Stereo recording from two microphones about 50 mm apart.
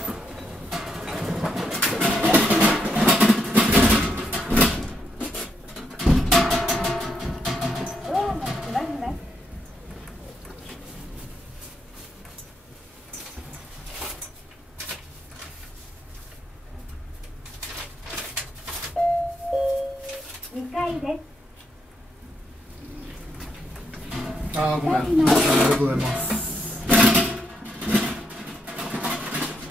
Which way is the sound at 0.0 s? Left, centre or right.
Centre.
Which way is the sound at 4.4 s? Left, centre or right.
Centre.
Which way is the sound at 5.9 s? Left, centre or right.
Centre.